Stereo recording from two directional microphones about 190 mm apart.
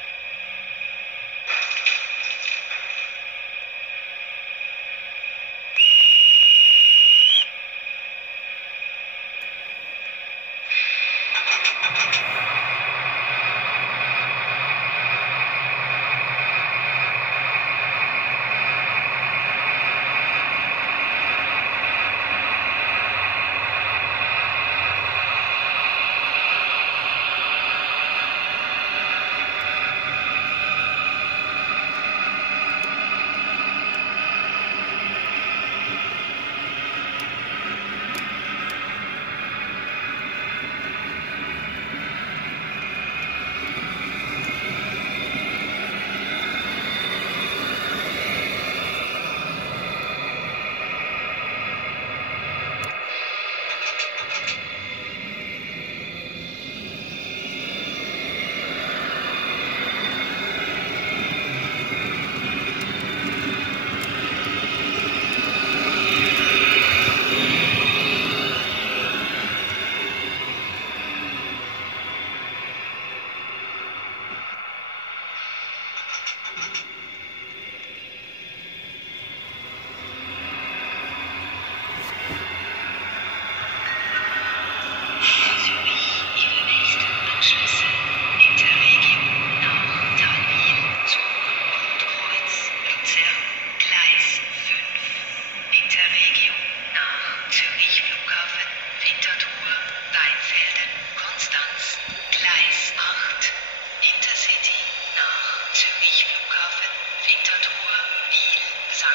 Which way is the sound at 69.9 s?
15° left (ahead or behind).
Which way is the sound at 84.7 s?
15° left (ahead or behind).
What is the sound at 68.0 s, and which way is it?
Vehicle, centre (ahead or behind).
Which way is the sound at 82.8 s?
15° left (ahead or behind).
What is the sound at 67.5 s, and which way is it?
Vehicle, 55° right (ahead or behind).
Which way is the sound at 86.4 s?
10° left (ahead or behind).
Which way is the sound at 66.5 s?
50° right (ahead or behind).